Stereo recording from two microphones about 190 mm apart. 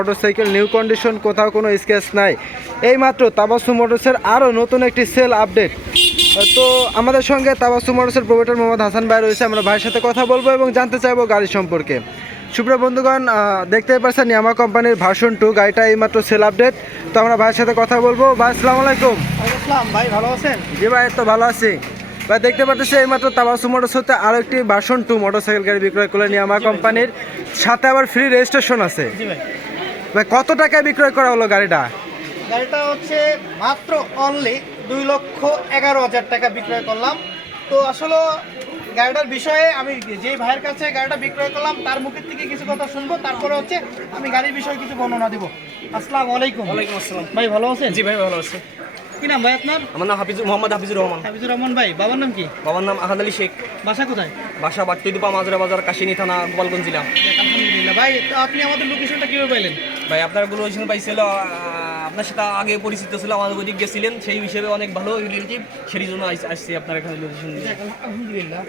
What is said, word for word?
Motorcycle new condition, কোথাও কোনো scratch নাই। এই মাত্র তাবাসসুম মোটরসের আরও নতুন একটি সেল আপডেট। তো আমাদের সঙ্গে তাবাসসুম মোটরসের প্রোভাইডার মোহাম্মদ হাসান ভাই রয়েছে, আমরা ভাইয়ের সাথে কথা বলবো এবং জানতে চাইবো গাড়ি সম্পর্কে। সুপ্রিয় বন্ধুগণ, দেখতেই পাচ্ছেন ইয়ামাহা কোম্পানির ভার্সন টু গাড়িটা এইমাত্র সেল আপডেট। তো আমরা ভাইয়ের সাথে কথা বলবো। ভাই আসসালামু আলাইকুম। ভাই ভালো আছেন? জি ভাই, তো ভালো আছি ভাই। দেখতে পাচ্ছি এইমাত্র তাবাসসুম মোটরস হতে আরও একটি ভার্সন টু মোটরসাইকেল গাড়ি বিক্রয় করলেন ইয়ামাহা কোম্পানির, সাথে আবার ফ্রি রেজিস্ট্রেশন আছে। জি ভাই। ভাই কত টাকায় বিক্রয় করা হলো গাড়িটা? গাড়িটা হচ্ছে মাত্র অনলি দুই লক্ষ এগারো হাজার টাকা বিক্রয় করলাম। তো আসলে গাড়িটার বিষয়ে আমি যেই ভাইয়ের কাছে গাড়িটা বিক্রয় করলাম তার মুখের থেকে কিছু কথা শুনবো, তারপরে হচ্ছে আমি গাড়ির বিষয়ে কিছু বর্ণনা দিব। আসসালামু আলাইকুম। ওয়ালাইকুম আসসালাম। ভাই ভালো আছেন? জি ভাই ভালো আছি। কি নাম ভাই আপনার? আমার নাম হাফিজ মোহাম্মদ হাফিজুর রহমান। হাফিজুর রহমান ভাই, বাবার নাম কি? বাবার নাম আহাদ আলী শেখ। বাসা কোথায়? বাসা বাট্টুইদুপা মাজরা বাজার, কাশিনী থানা, গোপালগঞ্জ জেলা। আলহামদুলিল্লাহ। ভাই তো আপনি আমাদের লোকেশনটা কিভাবে পাইলেন? ভাই আপনার লোকেশন পাইছিল, আপনার সাথে আগে পরিচিত ছিল, আমাদের ওদিক গেছিলেন, সেই হিসেবে অনেক ভালো রিলেটিভ, সেই জন্য আসছি আপনার এখানে লোকেশন। আলহামদুলিল্লাহ।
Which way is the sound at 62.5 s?
15° left (ahead or behind).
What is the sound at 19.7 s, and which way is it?
Speech, 20° left (ahead or behind).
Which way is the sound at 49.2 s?
60° right (ahead or behind).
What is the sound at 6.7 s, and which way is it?
Speech, 10° right (ahead or behind).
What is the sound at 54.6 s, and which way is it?
A man's voice, 10° left (ahead or behind).